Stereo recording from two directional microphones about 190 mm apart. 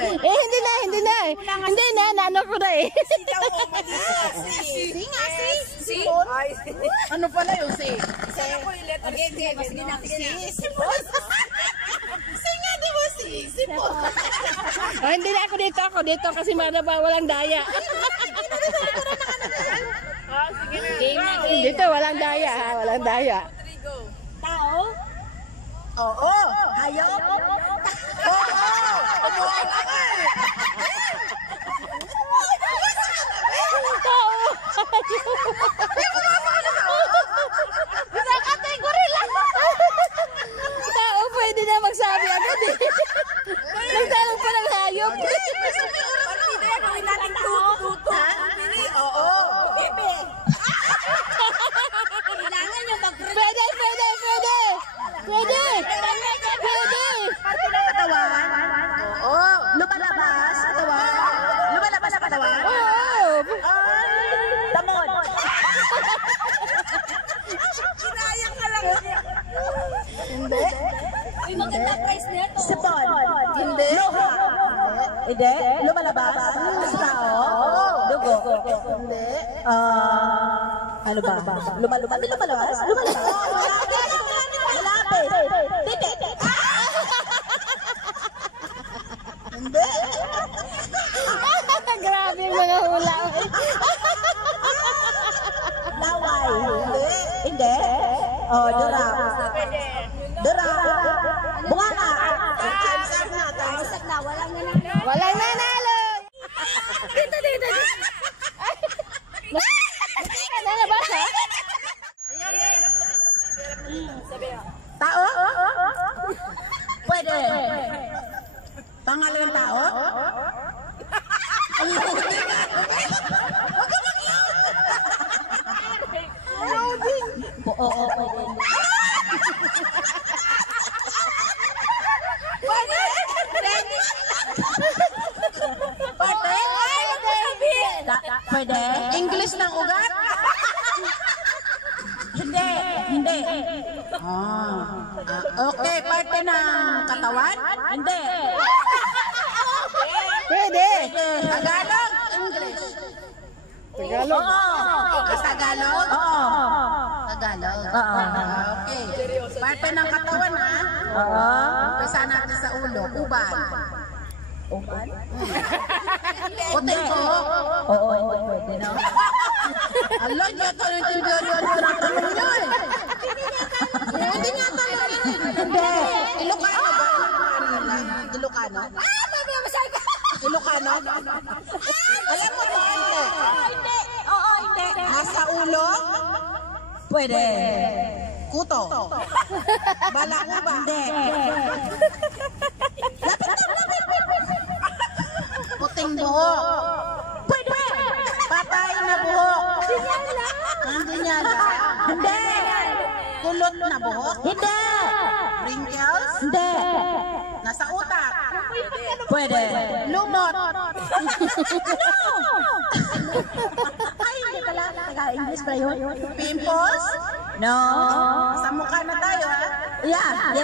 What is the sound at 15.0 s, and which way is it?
Speech, 40° right (ahead or behind).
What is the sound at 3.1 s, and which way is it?
Speech, 25° right (ahead or behind).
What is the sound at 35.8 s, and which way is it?
Honk, 50° left (ahead or behind).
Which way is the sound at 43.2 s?
45° left (ahead or behind).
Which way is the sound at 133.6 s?
35° left (ahead or behind).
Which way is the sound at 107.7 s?
50° right (ahead or behind).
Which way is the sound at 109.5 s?
35° left (ahead or behind).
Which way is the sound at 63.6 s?
40° left (ahead or behind).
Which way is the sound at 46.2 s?
45° left (ahead or behind).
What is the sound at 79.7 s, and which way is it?
Music, 30° left (ahead or behind).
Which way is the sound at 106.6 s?
25° right (ahead or behind).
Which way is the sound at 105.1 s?
15° right (ahead or behind).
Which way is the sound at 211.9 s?
25° left (ahead or behind).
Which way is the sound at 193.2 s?
35° left (ahead or behind).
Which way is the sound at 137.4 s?
10° left (ahead or behind).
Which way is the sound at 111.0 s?
5° right (ahead or behind).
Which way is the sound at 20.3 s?
45° left (ahead or behind).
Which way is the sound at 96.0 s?
20° left (ahead or behind).